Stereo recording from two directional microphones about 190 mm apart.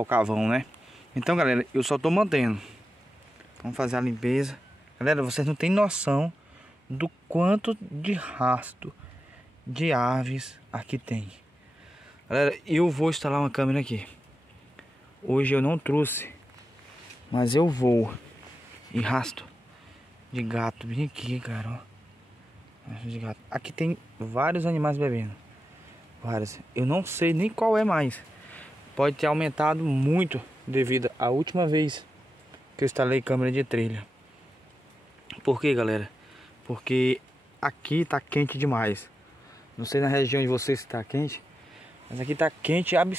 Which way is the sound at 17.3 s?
25° left (ahead or behind).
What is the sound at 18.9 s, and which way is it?
Speech, 5° left (ahead or behind).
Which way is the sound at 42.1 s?
10° right (ahead or behind).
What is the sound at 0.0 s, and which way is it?
Speech, 5° right (ahead or behind).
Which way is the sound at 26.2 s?
15° right (ahead or behind).